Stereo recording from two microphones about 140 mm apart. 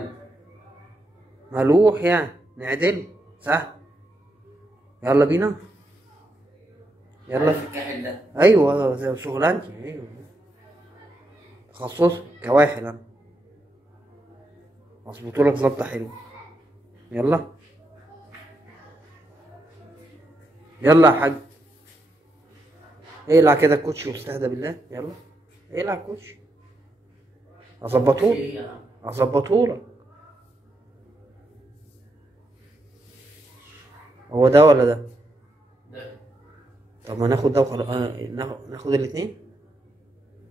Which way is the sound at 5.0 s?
15° right (ahead or behind).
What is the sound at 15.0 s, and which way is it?
A man's voice, 15° right (ahead or behind).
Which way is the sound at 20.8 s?
20° right (ahead or behind).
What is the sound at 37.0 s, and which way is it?
A man's voice, 25° right (ahead or behind).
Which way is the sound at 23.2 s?
20° right (ahead or behind).